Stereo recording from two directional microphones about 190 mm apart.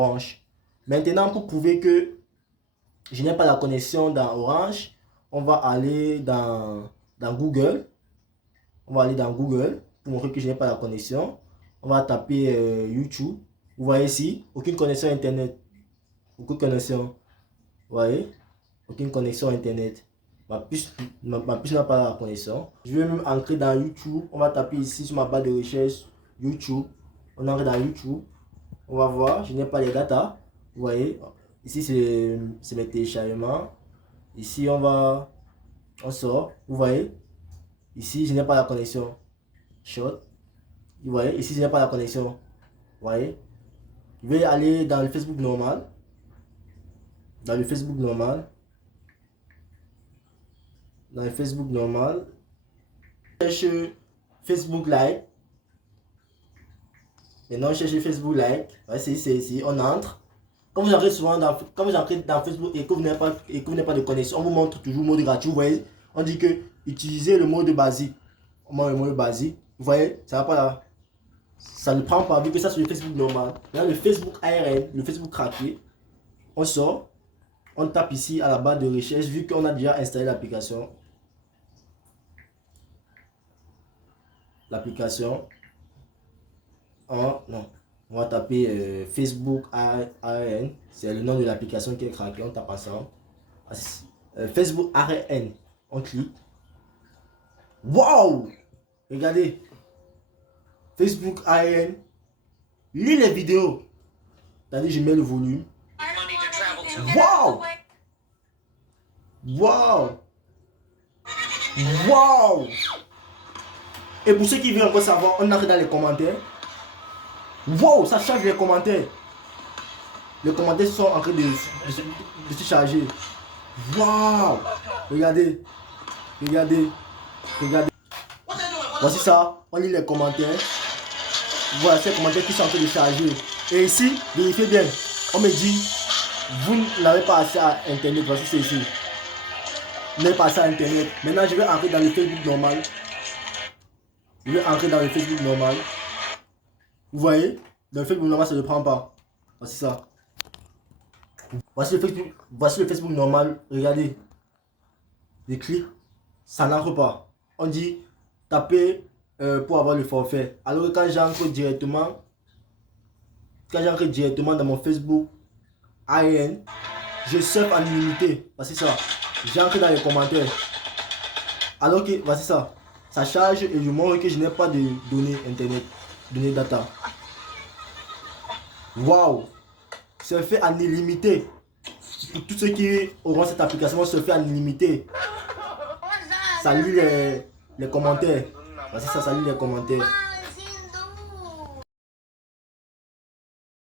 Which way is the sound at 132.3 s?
25° right (ahead or behind).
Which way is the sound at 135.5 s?
5° left (ahead or behind).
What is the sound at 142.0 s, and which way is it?
Speech, 10° right (ahead or behind).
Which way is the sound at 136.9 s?
25° right (ahead or behind).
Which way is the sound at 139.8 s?
25° right (ahead or behind).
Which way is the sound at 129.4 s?
25° right (ahead or behind).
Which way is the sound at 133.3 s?
Centre (ahead or behind).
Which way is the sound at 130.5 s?
Centre (ahead or behind).